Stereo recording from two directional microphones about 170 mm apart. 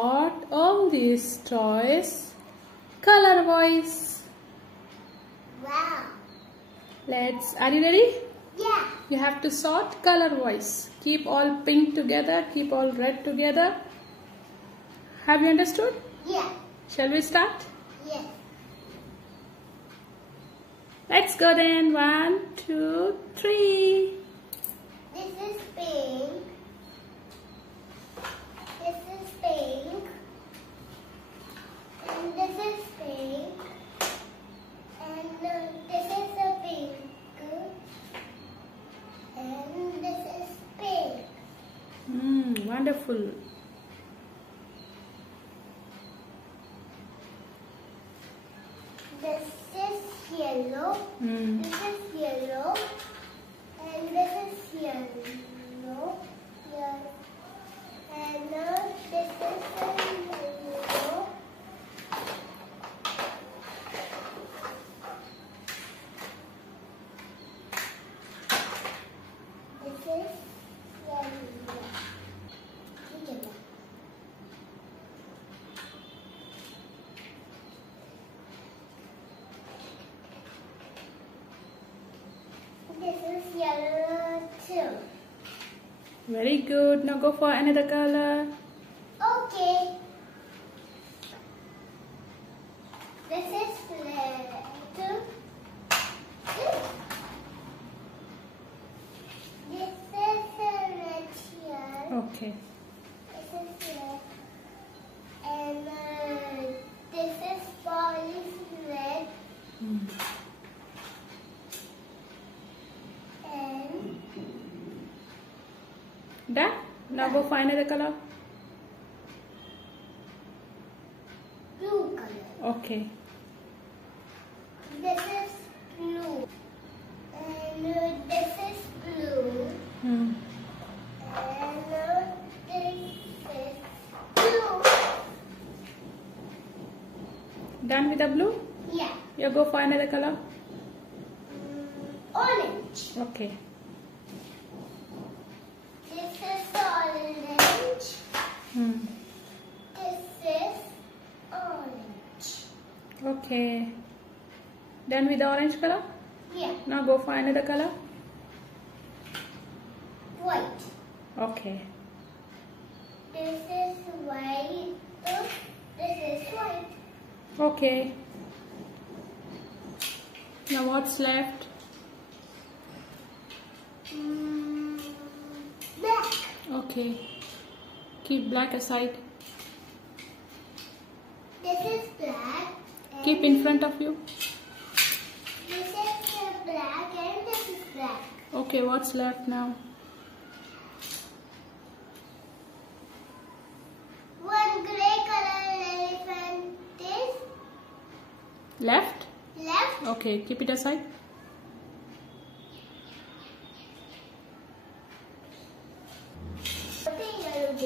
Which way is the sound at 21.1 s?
10° left (ahead or behind).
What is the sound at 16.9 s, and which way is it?
A woman's voice, 15° left (ahead or behind).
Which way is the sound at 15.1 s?
20° left (ahead or behind).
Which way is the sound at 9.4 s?
20° left (ahead or behind).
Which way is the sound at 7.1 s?
20° left (ahead or behind).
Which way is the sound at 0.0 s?
25° left (ahead or behind).